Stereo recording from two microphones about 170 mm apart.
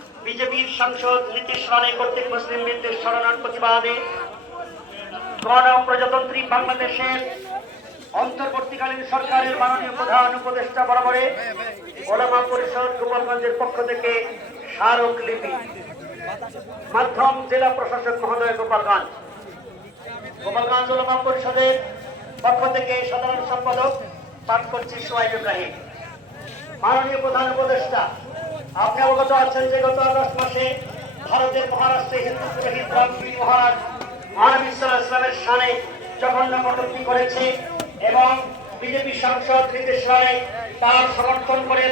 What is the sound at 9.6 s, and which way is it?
A man's voice, 10° right (ahead or behind).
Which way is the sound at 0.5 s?
35° right (ahead or behind).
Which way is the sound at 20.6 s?
20° right (ahead or behind).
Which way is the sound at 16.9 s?
10° right (ahead or behind).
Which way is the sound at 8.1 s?
Centre (ahead or behind).